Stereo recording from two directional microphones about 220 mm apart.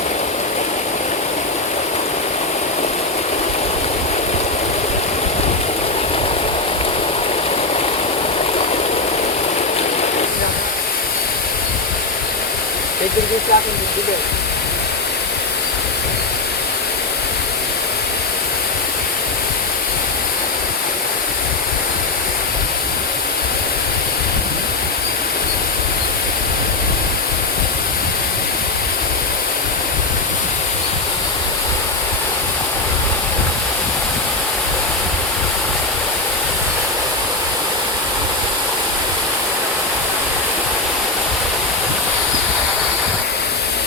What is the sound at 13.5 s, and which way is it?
Speech, 45° left (ahead or behind).